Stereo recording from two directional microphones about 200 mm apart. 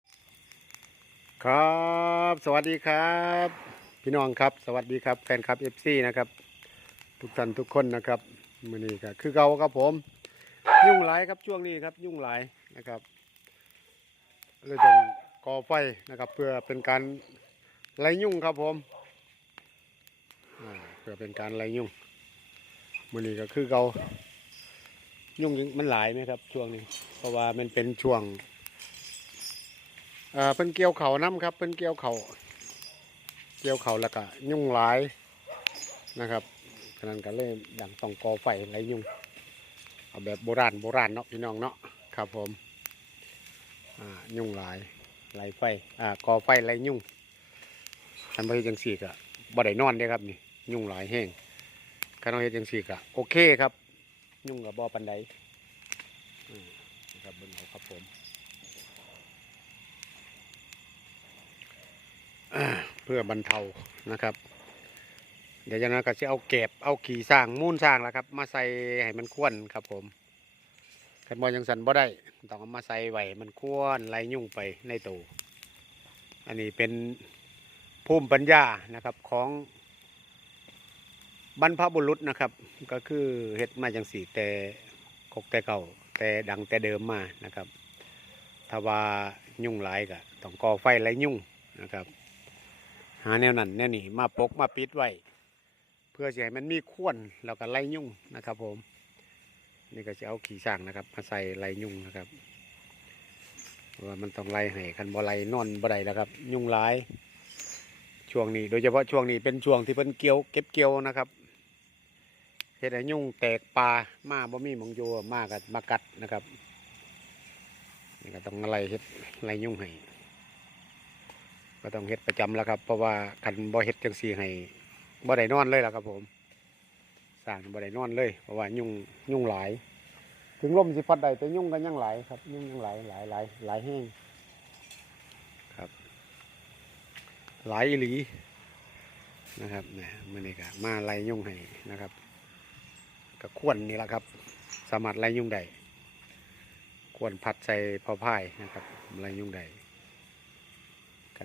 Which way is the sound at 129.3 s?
15° right (ahead or behind).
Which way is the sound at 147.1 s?
5° left (ahead or behind).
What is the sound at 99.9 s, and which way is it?
Speech, 5° left (ahead or behind).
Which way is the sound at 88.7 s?
10° right (ahead or behind).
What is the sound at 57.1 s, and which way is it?
Cricket, 20° right (ahead or behind).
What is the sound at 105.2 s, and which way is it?
Speech, 20° left (ahead or behind).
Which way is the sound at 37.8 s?
35° left (ahead or behind).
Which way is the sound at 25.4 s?
30° left (ahead or behind).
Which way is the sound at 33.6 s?
10° left (ahead or behind).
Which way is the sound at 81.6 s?
10° right (ahead or behind).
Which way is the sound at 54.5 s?
35° left (ahead or behind).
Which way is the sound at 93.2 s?
25° left (ahead or behind).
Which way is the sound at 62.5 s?
Centre (ahead or behind).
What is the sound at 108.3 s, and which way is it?
Speech, 5° right (ahead or behind).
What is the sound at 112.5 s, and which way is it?
Speech, 5° left (ahead or behind).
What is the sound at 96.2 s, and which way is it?
Speech, 15° left (ahead or behind).